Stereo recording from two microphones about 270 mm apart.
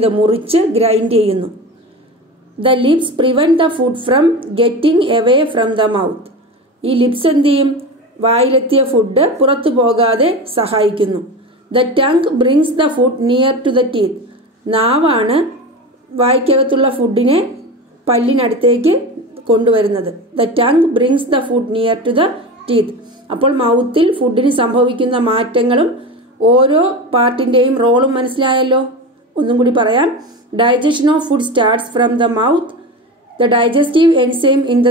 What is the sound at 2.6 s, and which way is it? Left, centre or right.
A woman's voice, centre.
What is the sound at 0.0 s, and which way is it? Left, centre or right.
A woman's voice, centre.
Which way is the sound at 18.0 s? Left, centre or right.
Right.